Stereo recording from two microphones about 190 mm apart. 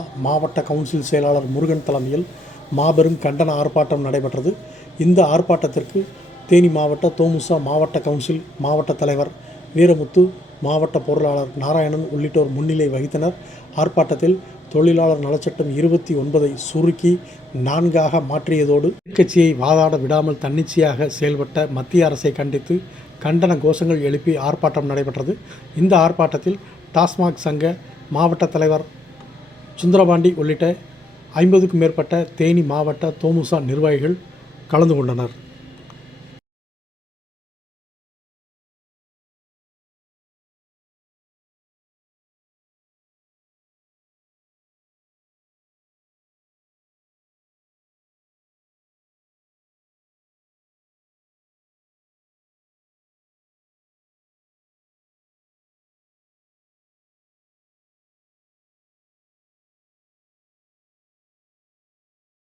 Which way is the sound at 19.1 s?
5° right (ahead or behind).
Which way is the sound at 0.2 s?
40° left (ahead or behind).